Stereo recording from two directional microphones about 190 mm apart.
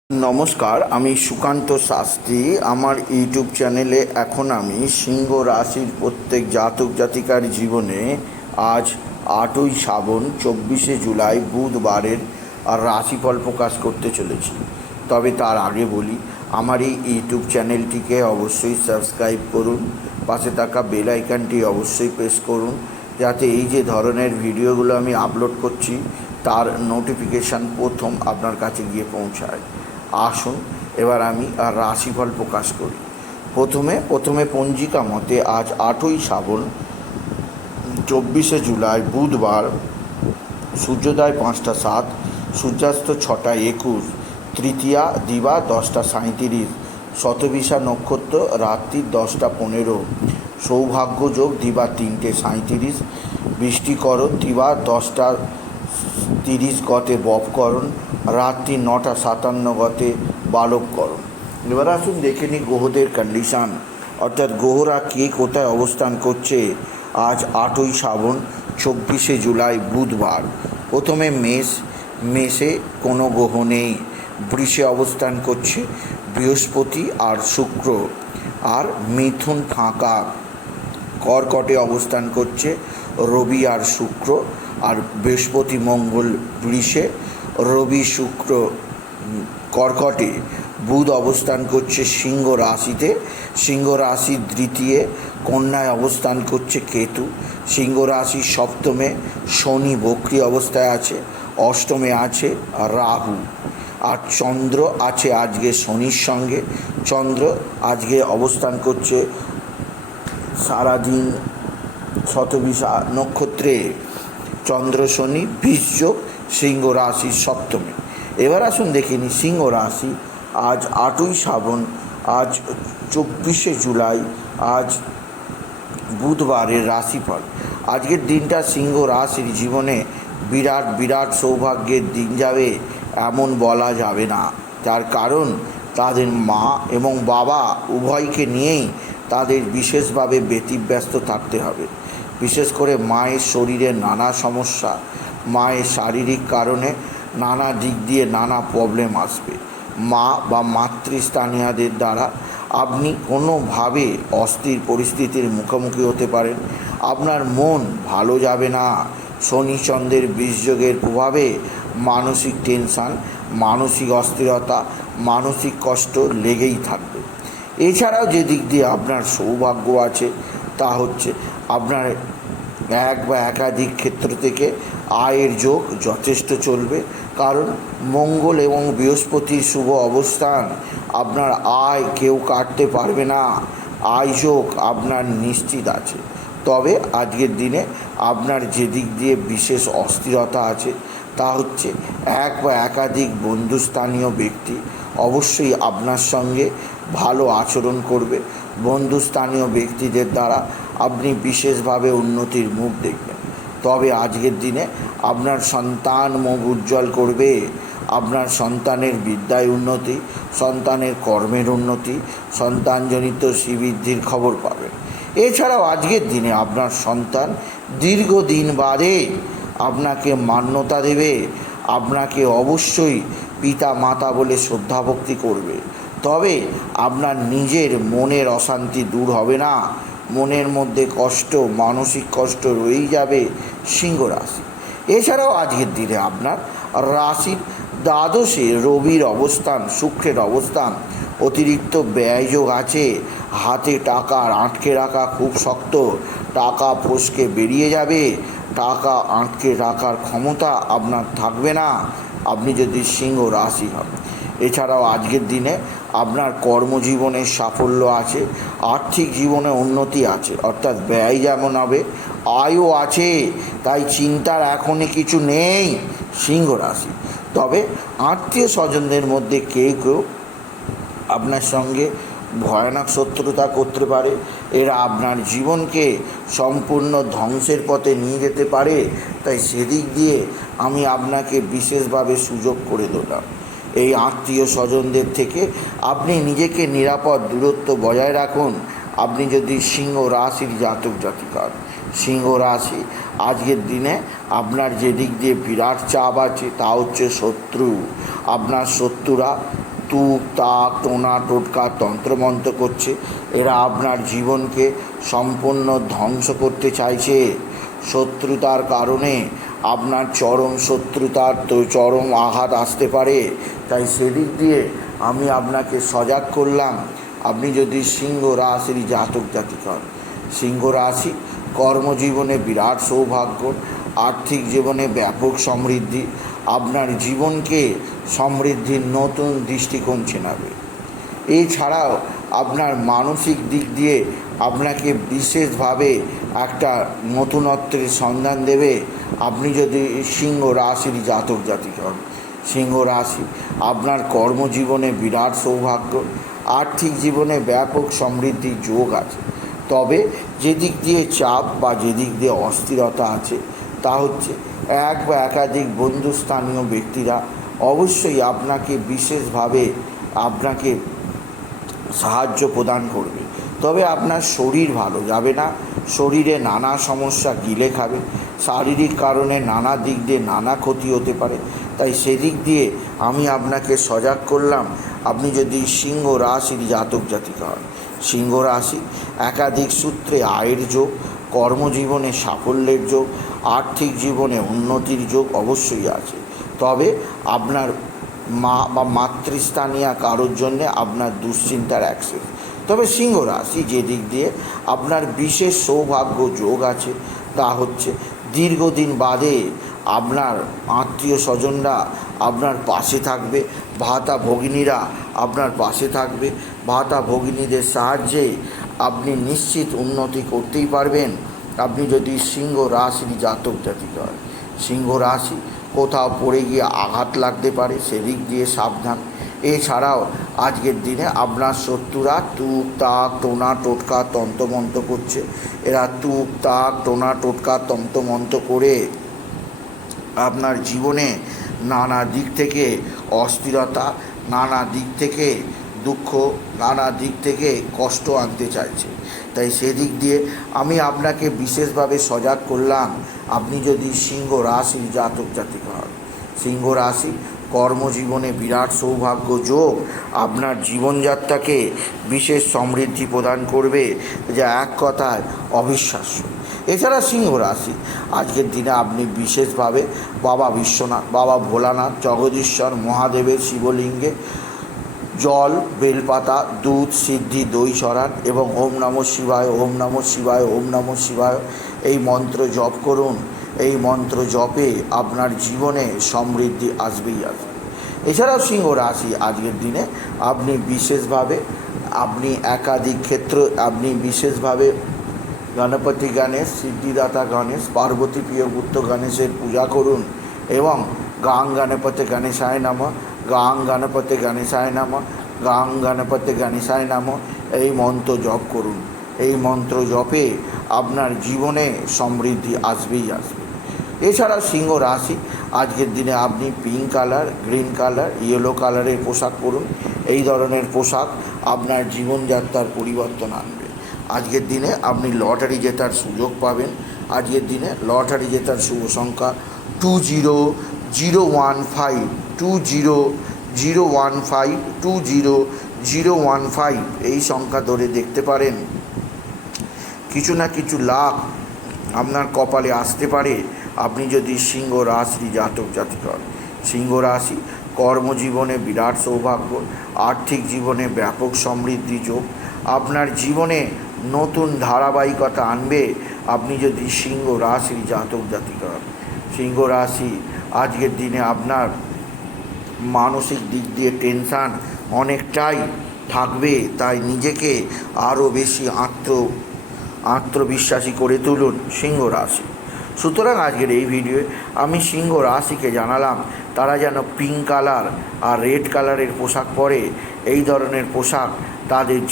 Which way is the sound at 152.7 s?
15° right (ahead or behind).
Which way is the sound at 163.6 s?
40° right (ahead or behind).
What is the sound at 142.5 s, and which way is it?
Speech, 40° right (ahead or behind).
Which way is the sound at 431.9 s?
15° left (ahead or behind).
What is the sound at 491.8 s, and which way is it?
Speech, 25° right (ahead or behind).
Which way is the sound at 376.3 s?
25° right (ahead or behind).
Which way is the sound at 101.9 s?
50° right (ahead or behind).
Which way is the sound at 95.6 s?
45° right (ahead or behind).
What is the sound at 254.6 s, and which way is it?
A man's voice, 40° right (ahead or behind).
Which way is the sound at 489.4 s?
25° right (ahead or behind).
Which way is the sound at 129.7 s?
45° right (ahead or behind).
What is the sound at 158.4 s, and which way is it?
A man's voice, 40° right (ahead or behind).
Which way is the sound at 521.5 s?
Centre (ahead or behind).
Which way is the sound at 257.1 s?
40° right (ahead or behind).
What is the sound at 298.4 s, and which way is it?
A man's voice, 40° right (ahead or behind).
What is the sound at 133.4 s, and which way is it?
Speech, 20° right (ahead or behind).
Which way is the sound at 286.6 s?
45° right (ahead or behind).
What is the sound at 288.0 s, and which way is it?
A man's voice, 45° right (ahead or behind).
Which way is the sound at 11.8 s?
Centre (ahead or behind).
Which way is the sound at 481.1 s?
25° right (ahead or behind).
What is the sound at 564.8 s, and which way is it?
A man's voice, 10° right (ahead or behind).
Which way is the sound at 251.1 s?
40° right (ahead or behind).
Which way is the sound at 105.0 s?
45° right (ahead or behind).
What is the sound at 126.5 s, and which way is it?
A man's voice, 40° right (ahead or behind).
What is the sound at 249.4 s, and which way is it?
A man's voice, 40° right (ahead or behind).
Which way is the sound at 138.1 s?
40° right (ahead or behind).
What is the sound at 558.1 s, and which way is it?
A man's voice, 10° left (ahead or behind).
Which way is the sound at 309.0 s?
40° right (ahead or behind).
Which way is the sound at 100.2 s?
45° right (ahead or behind).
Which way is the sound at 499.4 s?
25° right (ahead or behind).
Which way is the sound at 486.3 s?
25° right (ahead or behind).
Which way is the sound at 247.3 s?
40° right (ahead or behind).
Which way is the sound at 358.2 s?
35° right (ahead or behind).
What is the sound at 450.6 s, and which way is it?
Speech, 15° right (ahead or behind).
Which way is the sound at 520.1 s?
25° right (ahead or behind).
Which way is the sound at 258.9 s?
40° right (ahead or behind).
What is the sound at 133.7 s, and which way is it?
A man's voice, 40° right (ahead or behind).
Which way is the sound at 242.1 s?
45° right (ahead or behind).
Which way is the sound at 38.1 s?
5° right (ahead or behind).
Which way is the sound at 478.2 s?
25° right (ahead or behind).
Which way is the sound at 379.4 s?
25° right (ahead or behind).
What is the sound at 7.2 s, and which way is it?
A man's voice, 5° left (ahead or behind).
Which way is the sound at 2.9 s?
10° left (ahead or behind).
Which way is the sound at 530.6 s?
5° left (ahead or behind).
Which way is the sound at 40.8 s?
5° right (ahead or behind).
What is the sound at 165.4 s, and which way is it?
A man's voice, 40° right (ahead or behind).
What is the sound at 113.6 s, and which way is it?
A man's voice, 50° right (ahead or behind).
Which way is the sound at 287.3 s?
20° right (ahead or behind).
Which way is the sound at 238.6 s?
45° right (ahead or behind).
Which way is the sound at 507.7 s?
25° right (ahead or behind).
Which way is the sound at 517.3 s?
10° left (ahead or behind).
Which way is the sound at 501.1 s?
25° right (ahead or behind).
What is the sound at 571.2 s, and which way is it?
Speech, 15° right (ahead or behind).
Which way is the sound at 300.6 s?
40° right (ahead or behind).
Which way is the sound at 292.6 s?
45° right (ahead or behind).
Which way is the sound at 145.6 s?
45° right (ahead or behind).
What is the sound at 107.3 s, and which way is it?
Speech, 45° right (ahead or behind).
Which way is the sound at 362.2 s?
30° right (ahead or behind).